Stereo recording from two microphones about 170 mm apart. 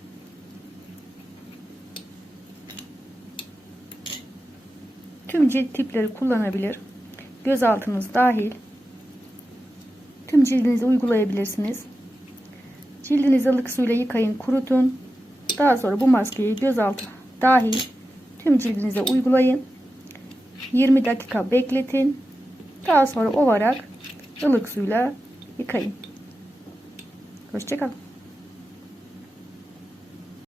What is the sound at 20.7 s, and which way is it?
Speech, 10° left (ahead or behind).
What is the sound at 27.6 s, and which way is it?
Speech, 15° left (ahead or behind).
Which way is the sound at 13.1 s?
10° left (ahead or behind).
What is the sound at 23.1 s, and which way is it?
Speech, 10° left (ahead or behind).